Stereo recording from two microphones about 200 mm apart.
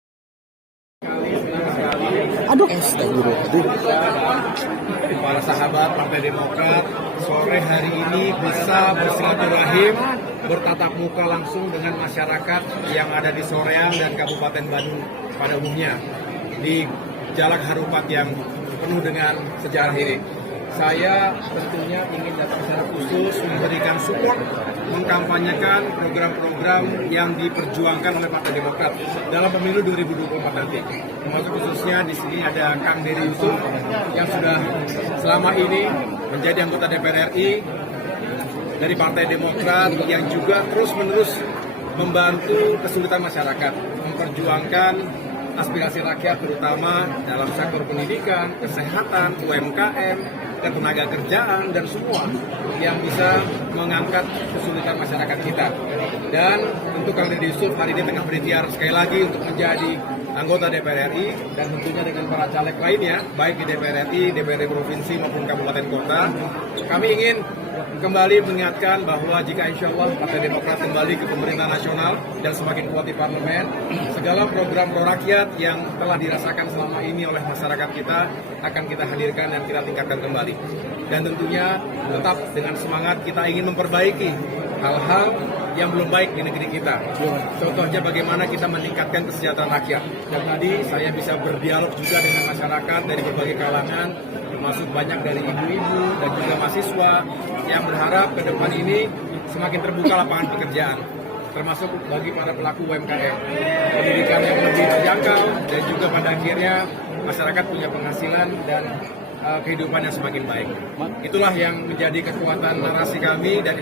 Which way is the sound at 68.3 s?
60° left (ahead or behind).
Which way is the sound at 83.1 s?
65° left (ahead or behind).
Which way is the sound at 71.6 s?
60° left (ahead or behind).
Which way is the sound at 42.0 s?
60° left (ahead or behind).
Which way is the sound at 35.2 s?
60° left (ahead or behind).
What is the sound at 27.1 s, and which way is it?
A man's voice, 65° left (ahead or behind).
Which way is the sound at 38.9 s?
60° left (ahead or behind).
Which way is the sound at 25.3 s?
60° left (ahead or behind).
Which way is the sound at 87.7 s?
60° left (ahead or behind).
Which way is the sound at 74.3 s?
60° left (ahead or behind).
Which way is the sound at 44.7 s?
60° left (ahead or behind).